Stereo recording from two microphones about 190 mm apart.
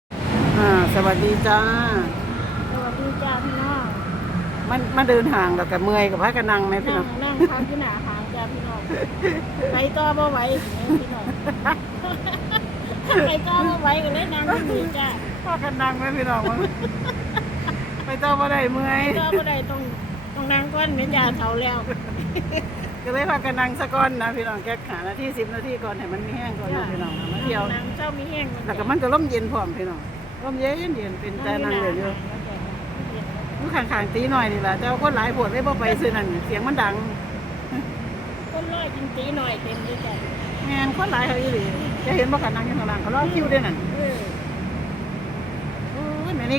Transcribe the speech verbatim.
อ่าสวัสดีจ้าสวัสดีจ้าพี่น้องมันมาเดินห่างแล้วกับเมื่อยกับพระกระนังไหมพี่น้องนั่งทางที่หนาหางจ้าพี่น้องไปต่อบ่ไหวพี่น้องไปต่อบ่ไหวกันเลยนั่งที่นี่จ้าพระกระนังไหมพี่น้องไปต่อบ่ได้เมื่อยต่อบ่ได้ตรงตรงนั่งก้อนเหม็นยาเถาแล้วก็เลยพากันนั่งสะก้อนนะพี่น้องแก้ขานาทีสิบนาทีก่อนให้มันมีแห้งก่อนนะพี่น้องมาเที่ยวนั่งเจ้ามีแห้งแล้วก็มันก็ร่มเย็นพร้อมพี่น้องร่มเย็นเย็นเป็นแต่นั่งเลยอยู่ผู้ข้างๆตีหน่อยนี่แหละแต่ว่าคนหลายปวดเลยพอไปซื้อนั่นเสียงมันดังคนร้อยกินตีหน่อยเต็มเลยจ้ะแม่คนหลายเขาอีหลีจะเห็นว่ากันนั่งอยู่ข้างล่างเขาล้อคิวด้วยนั่นโอ้ยแม่นี่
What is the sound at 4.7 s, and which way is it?
Speech, 10° right (ahead or behind).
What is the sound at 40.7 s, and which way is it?
Speech, centre (ahead or behind).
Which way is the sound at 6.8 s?
25° left (ahead or behind).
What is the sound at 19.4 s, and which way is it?
Speech, 35° left (ahead or behind).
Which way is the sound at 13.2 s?
25° left (ahead or behind).